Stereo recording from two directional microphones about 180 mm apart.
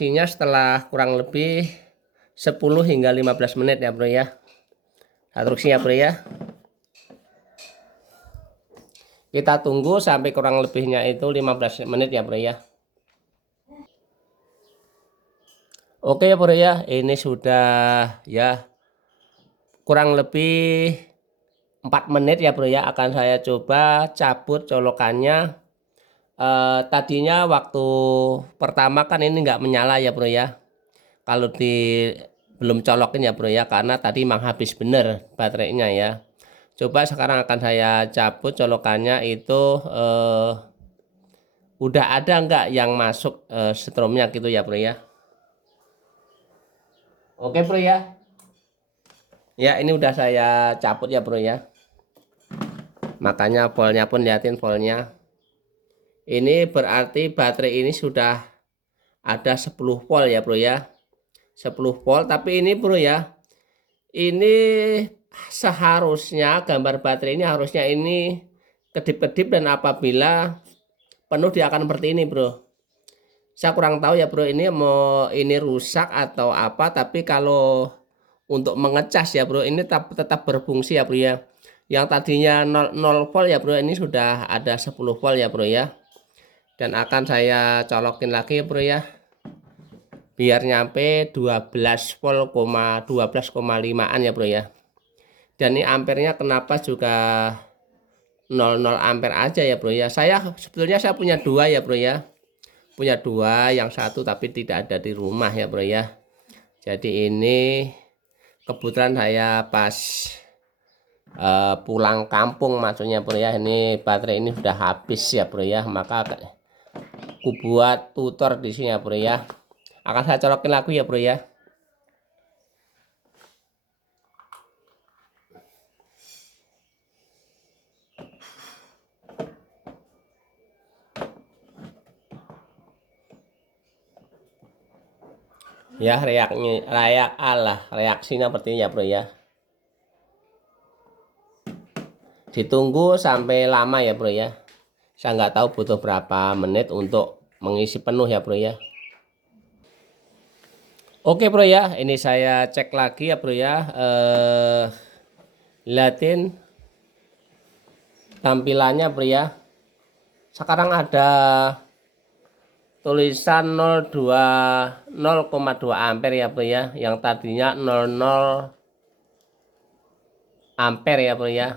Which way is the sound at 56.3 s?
50° right (ahead or behind).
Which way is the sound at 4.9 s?
55° right (ahead or behind).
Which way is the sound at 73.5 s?
45° right (ahead or behind).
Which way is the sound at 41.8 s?
40° right (ahead or behind).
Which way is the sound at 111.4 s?
40° right (ahead or behind).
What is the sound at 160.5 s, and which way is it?
Speech, 20° right (ahead or behind).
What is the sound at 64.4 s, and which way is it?
Speech, 50° right (ahead or behind).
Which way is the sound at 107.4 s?
50° right (ahead or behind).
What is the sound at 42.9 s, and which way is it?
Speech, 40° right (ahead or behind).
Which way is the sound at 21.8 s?
40° right (ahead or behind).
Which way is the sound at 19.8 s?
55° right (ahead or behind).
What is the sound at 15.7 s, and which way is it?
Speech, 25° right (ahead or behind).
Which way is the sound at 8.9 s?
25° right (ahead or behind).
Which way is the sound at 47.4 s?
45° right (ahead or behind).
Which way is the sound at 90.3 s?
50° right (ahead or behind).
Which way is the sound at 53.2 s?
55° right (ahead or behind).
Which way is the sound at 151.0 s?
30° right (ahead or behind).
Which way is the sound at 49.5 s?
65° right (ahead or behind).